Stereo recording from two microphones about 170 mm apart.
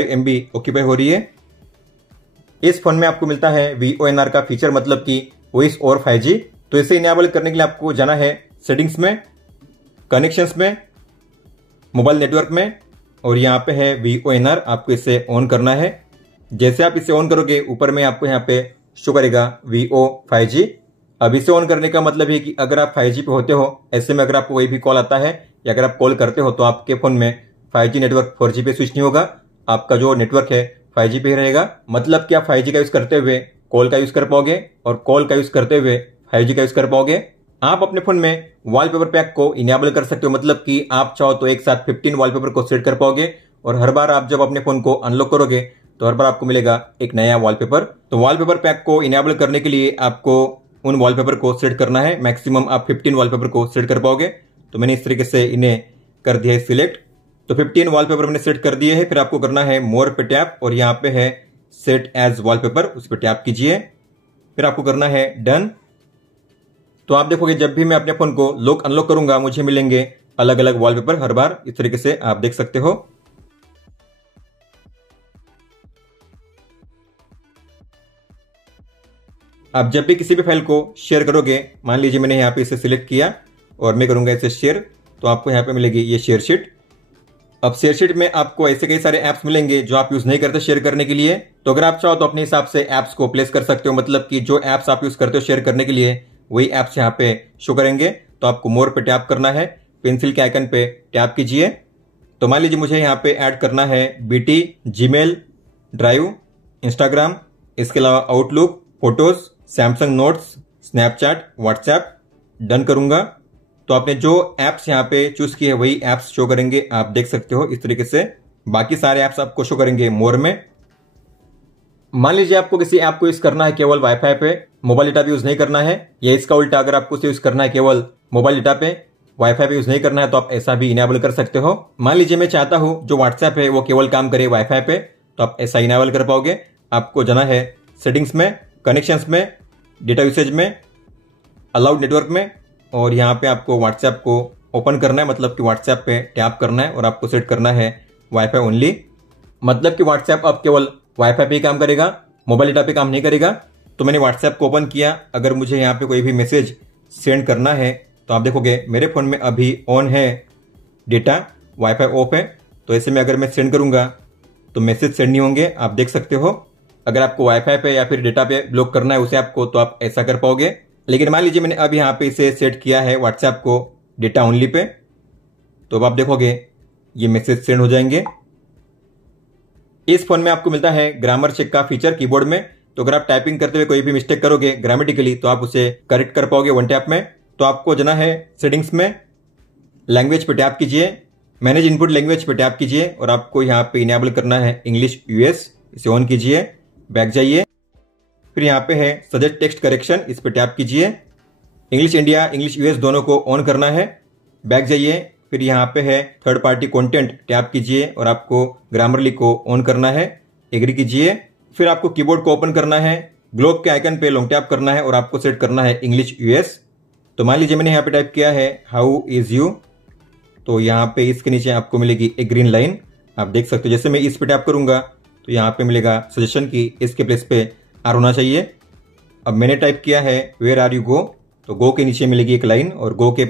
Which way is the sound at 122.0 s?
25° right (ahead or behind).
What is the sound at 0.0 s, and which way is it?
Speech, 40° right (ahead or behind).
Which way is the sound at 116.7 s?
40° right (ahead or behind).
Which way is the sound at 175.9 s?
40° right (ahead or behind).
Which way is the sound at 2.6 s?
25° right (ahead or behind).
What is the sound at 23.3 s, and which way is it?
Speech, 30° right (ahead or behind).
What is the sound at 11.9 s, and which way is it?
Speech, 35° right (ahead or behind).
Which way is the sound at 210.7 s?
40° right (ahead or behind).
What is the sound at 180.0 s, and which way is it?
Speech, 35° right (ahead or behind).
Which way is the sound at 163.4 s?
40° right (ahead or behind).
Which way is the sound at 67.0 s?
30° right (ahead or behind).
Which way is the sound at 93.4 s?
30° right (ahead or behind).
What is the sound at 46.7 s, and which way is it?
Speech, 30° right (ahead or behind).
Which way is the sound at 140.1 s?
40° right (ahead or behind).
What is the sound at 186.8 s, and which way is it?
Speech, 35° right (ahead or behind).